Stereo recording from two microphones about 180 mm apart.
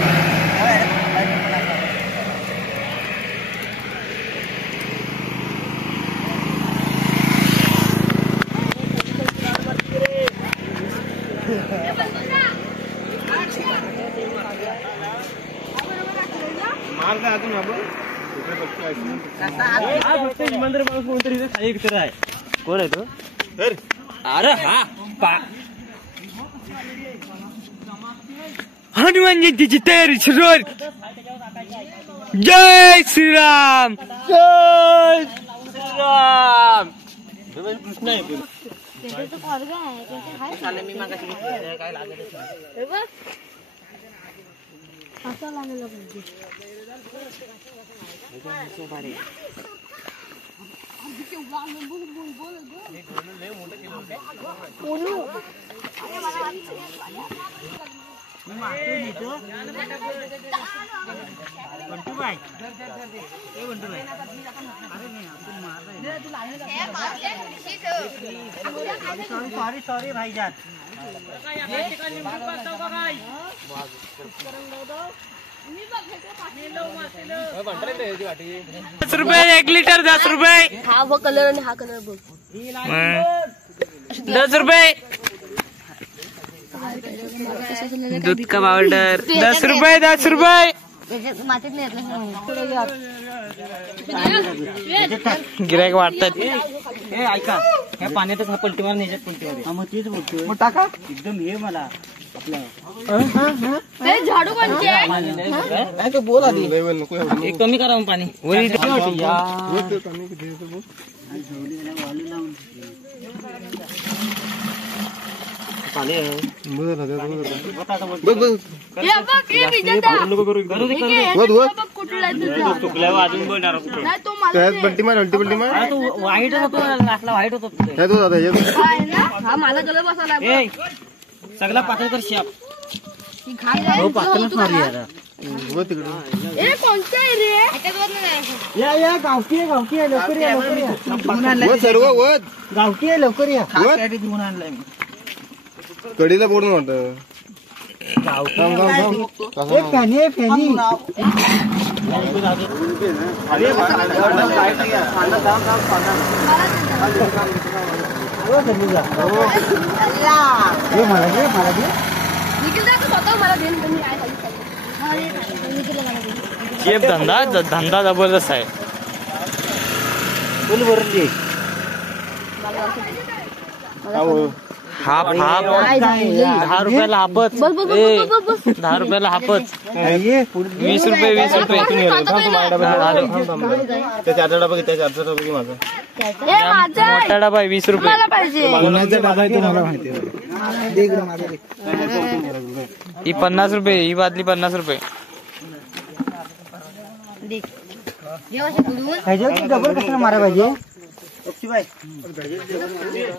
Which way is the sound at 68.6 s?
10° right (ahead or behind).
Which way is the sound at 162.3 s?
70° right (ahead or behind).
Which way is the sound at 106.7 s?
35° right (ahead or behind).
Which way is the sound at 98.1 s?
30° right (ahead or behind).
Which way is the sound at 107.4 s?
55° right (ahead or behind).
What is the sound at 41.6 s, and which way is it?
Speech, 50° right (ahead or behind).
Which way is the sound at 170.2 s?
30° right (ahead or behind).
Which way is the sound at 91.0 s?
65° right (ahead or behind).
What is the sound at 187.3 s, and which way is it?
Speech, 5° right (ahead or behind).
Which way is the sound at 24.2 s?
65° right (ahead or behind).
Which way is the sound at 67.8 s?
Centre (ahead or behind).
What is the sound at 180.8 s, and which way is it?
Speech, centre (ahead or behind).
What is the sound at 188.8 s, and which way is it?
A man's voice, 50° right (ahead or behind).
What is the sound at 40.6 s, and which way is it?
Speech, 15° right (ahead or behind).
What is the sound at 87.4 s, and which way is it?
A man's voice, 55° right (ahead or behind).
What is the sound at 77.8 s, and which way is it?
A man's voice, 5° right (ahead or behind).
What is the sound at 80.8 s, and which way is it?
Speech, 40° right (ahead or behind).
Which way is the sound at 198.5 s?
85° right.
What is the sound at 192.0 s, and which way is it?
A man's voice, 50° right (ahead or behind).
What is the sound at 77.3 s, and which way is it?
Speech, 20° right (ahead or behind).